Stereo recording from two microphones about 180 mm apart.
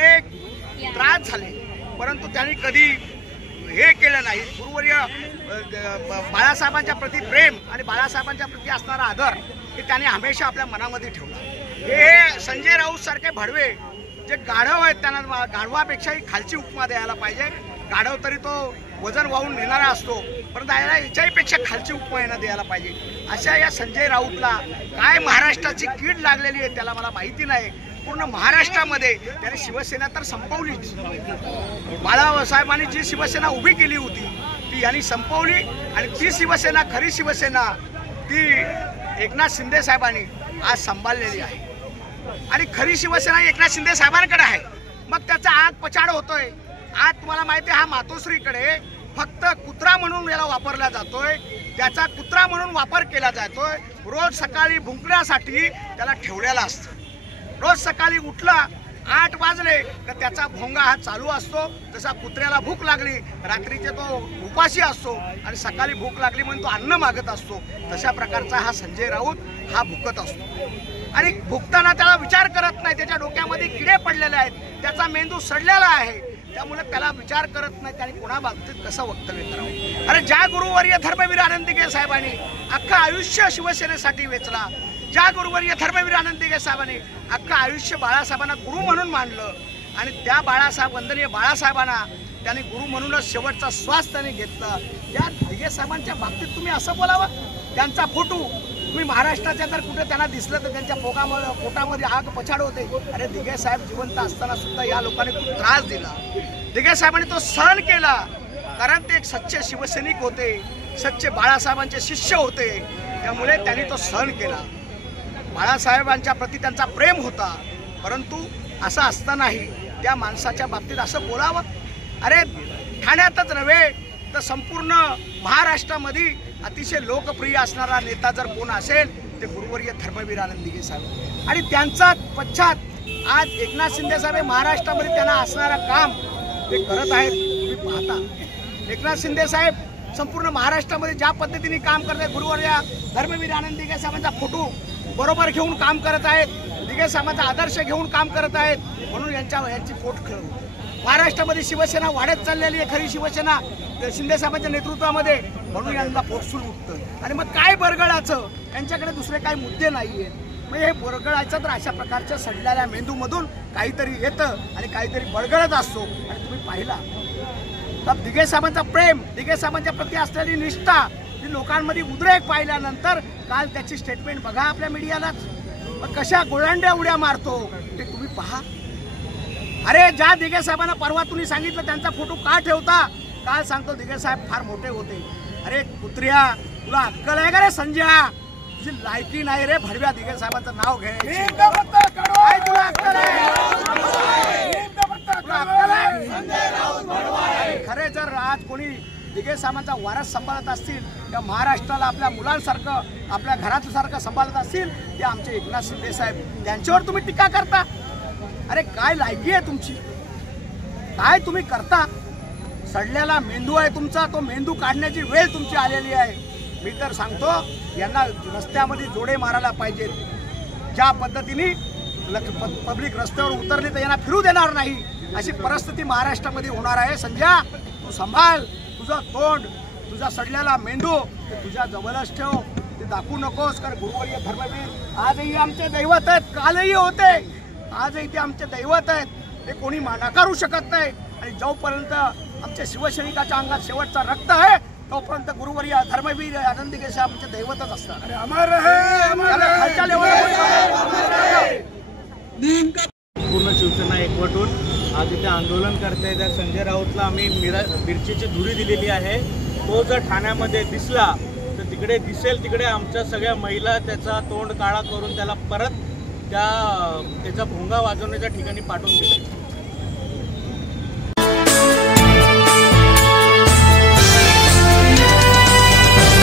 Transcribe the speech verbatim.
त्रास झाले, परंतु त्यांनी कधी हे केलं नाही. गुरुवर्य बाळासाहेबांच्या प्रति प्रेम आणि बाळासाहेबांच्या प्रति असणारा आदर हे त्यांनी हमेशा आपल्या मनामध्ये ठेवला. हे संजय राऊत सारखे भडवे जे गाढव आहेत त्यांना गाढवापेक्षाही खालची उपमा द्यायला पाहिजे. गाढव तरी तो वजन वाहून नेणारा असतो, परंतु याला याच्याहीपेक्षा खालची उपमा यांना द्यायला पाहिजे. अशा या संजय राऊतला काय महाराष्ट्राची कीड लागलेली आहे त्याला मला माहिती नाही. पूर्ण महाराष्ट्रामध्ये त्याने शिवसेना तर संपवलीच. बाळासाहेबांनी जी शिवसेना उभी केली होती ती यांनी संपवली आणि ती शिवसेना खरी शिवसेना ती एकनाथ शिंदे साहेबांनी आज सांभाळलेली आहे. आणि खरी शिवसेना एकनाथ शिंदे साहेबांकडे आहे. मग त्याचा आग पछाड होतोय. आज तुम्हाला माहिती आहे हा मातोश्रीकडे फक्त कुत्रा म्हणून याला वापरला जातोय, त्याचा कुत्रा म्हणून वापर केला जातोय. रोज सकाळी भुंकण्यासाठी त्याला ठेवलेला असतं. रोज सकाळी उठला आठ वाजले तर त्याचा भोंगा हा चालू असतो. जसा कुत्र्याला भूक लागली रात्रीचे तो उपाशी असतो आणि सकाळी भूक लागली म्हणून तो अन्न मागत असतो, तशा प्रकारचा हा संजय राऊत हा भुकत असतो. आणि भुकताना त्याला विचार करत नाही. त्याच्या डोक्यामध्ये किडे पडलेले आहेत, त्याचा मेंदू सडलेला आहे, त्यामुळे त्याला विचार करत नाही त्याने कोणा बाबतीत कसं वक्तव्य करावं. अरे ज्या गुरुवर्य धर्मवीर आनंदीगे साहेबांनी अख्खं आयुष्य शिवसेनेसाठी वेचला, ज्या गुरुवर्य धर्मवीर आनंदीगे साहेबांनी अख्खं आयुष्य बाळासाहेबांना गुरु म्हणून मानलं आणि त्या बाळासाहेब वंदनीय बाळासाहेबांना त्यांनी गुरु म्हणूनच शेवटचा श्वास त्यांनी घेतला, त्या धैर्य साहेबांच्या बाबतीत तुम्ही असं बोलावं. त्यांचा फोटो तुम्ही महाराष्ट्राच्या जर कुठे त्यांना दिसलं तर त्यांच्या पोटामध्ये पोटामध्ये आग पछाड होते. अरे दिघे साहेब जिवंत असताना सुद्धा या लोकांनी खूप त्रास दिला. दिघे साहेबांनी तो सहन केला कारण ते एक सच्चे शिवसैनिक होते, सच्चे बाळासाहेबांचे शिष्य होते, त्यामुळे त्यांनी तो सहन केला. बाळासाहेबांच्या प्रति त्यांचा प्रेम होता, परंतु असं असतानाही त्या माणसाच्या बाबतीत असं बोलावं. अरे ठाण्यातच नव्हे तर संपूर्ण महाराष्ट्रामध्ये अतिशय लोकप्रिय असणारा नेता जर कोण असेल ते गुरुवर्य धर्मवीर आनंदीगे साहेब. आणि त्यांचा पश्चात आज एकनाथ शिंदे साहेब महाराष्ट्रामध्ये त्यांना असणारं काम ते करत आहेत. तुम्ही पाहता एकनाथ शिंदे साहेब संपूर्ण महाराष्ट्रामध्ये ज्या पद्धतीने काम करत आहेत, गुरुवर्य धर्मवीर आनंदीगे साहेबांचा फोटो बरोबर घेऊन काम करत आहेत, दिघे साहेबांचा आदर्श घेऊन काम करत आहेत, म्हणून यांच्या यांची पोट खेळू. महाराष्ट्रामध्ये शिवसेना वाढत चाललेली आहे, खरी शिवसेना शिंदे साहेबांच्या नेतृत्वामध्ये, म्हणून यांना पोटसूल उठतं. आणि मग काय बरगळाचं, यांच्याकडे दुसरे काही मुद्दे नाही आहेत. मग हे बरगळायचं तर अशा प्रकारच्या सडलेल्या मेंदूमधून काहीतरी येतं आणि काहीतरी बरगळत असतो. आणि तुम्ही पाहिला तर दिघे साहेबांचा प्रेम, दिघे साहेबांच्या प्रती असलेली निष्ठा ही लोकांमध्ये उद्रेक पाहिल्यानंतर काल त्याची स्टेटमेंट बघा आपल्या मीडियालाच. मग कशा गोळंड्या उड्या मारतो ते तुम्ही पहा. अरे ज्या दिघे साहेबांना परवा तुम्ही सांगितलं त्यांचा फोटो का ठेवता, काल सांगतो दिघे साहेब फार मोठे होते. अरे कुत्र्या तुला अक्कल आहे का रे संजय, तुझी लायकी नाही रे भडव्या दिघे साहेबांचं नाव घ्यायची. तुला अक्कल आहे? खरे जर आज कोणी दिघे साहेबांचा वारस सांभाळत असतील किंवा महाराष्ट्राला आपल्या मुलांसारखं आपल्या घरासारखं सांभाळत असतील ते आमचे एकनाथ शिंदे साहेब. त्यांच्यावर तुम्ही टीका करता. अरे काय लायकी आहे तुमची, काय तुम्ही करता. सडलेला मेंदू आहे तुमचा, तो मेंदू काढण्याची वेळ तुमची आलेली आहे. मी तर सांगतो यांना रस्त्यामध्ये जोडे मारायला पाहिजेत. ज्या पद्धतीने पब्लिक रस्त्यावर उतरली तर यांना फिरू देणार नाही अशी परिस्थिती महाराष्ट्रामध्ये होणार आहे. संजय तू सांभाळ तुझं तोंड, तुझा सडलेला मेंदू ते तुझ्या जवळच ठेव, ते दाखवू नकोस. कारण गुरुवर्य धर्मवीर आजही आमचे दैवत आहेत, कालही होते, आजही ते आमचे दैवत आहेत, ते कोणी नाकारू शकत नाही. आणि जोपर्यंत आमच्या शिवसैनिकाच्या अंगात शेवटचा रक्त आहे तोपर्यंत गुरुवर्य धर्मवीर आनंदीगे साहेब आमचे दैवतच असतात. खालच्या लेवलवर पूर्ण शिवसेना एकवटून आज इथे आंदोलन करते. त्या संजय राऊतला आम्ही मिरा मिरचीची धुरी दिलेली आहे. तो जर ठाण्यामध्ये दिसला तर तिकडे दिसेल तिकडे आमच्या सगळ्या महिला त्याचा तोंड काळा करून त्याला परत त्या त्याचा भोंगा वाजवण्याच्या ठिकाणी पाठवून दिले.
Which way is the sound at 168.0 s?
Centre (ahead or behind).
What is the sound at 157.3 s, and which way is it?
Speech, 15° left (ahead or behind).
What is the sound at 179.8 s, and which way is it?
A man's voice, centre (ahead or behind).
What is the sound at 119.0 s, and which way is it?
Speech, 20° left (ahead or behind).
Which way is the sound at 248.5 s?
10° right (ahead or behind).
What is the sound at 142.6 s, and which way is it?
A man's voice, 20° left (ahead or behind).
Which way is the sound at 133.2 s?
20° left (ahead or behind).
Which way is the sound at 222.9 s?
Centre (ahead or behind).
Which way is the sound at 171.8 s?
Centre (ahead or behind).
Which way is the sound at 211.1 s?
5° left (ahead or behind).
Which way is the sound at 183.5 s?
Centre (ahead or behind).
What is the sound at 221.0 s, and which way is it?
Speech, centre (ahead or behind).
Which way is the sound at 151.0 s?
20° left (ahead or behind).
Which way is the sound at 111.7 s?
25° left (ahead or behind).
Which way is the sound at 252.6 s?
70° left (ahead or behind).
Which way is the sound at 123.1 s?
20° left (ahead or behind).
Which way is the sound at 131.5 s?
15° left (ahead or behind).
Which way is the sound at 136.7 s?
20° left (ahead or behind).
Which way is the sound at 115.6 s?
20° left (ahead or behind).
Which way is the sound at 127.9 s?
5° left (ahead or behind).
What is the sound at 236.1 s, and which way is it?
Speech, centre (ahead or behind).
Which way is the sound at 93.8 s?
20° left (ahead or behind).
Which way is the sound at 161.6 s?
20° left (ahead or behind).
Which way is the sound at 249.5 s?
Centre (ahead or behind).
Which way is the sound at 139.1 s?
20° left (ahead or behind).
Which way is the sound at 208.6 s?
Centre (ahead or behind).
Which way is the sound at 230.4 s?
5° left (ahead or behind).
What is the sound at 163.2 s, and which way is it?
A man's voice, centre (ahead or behind).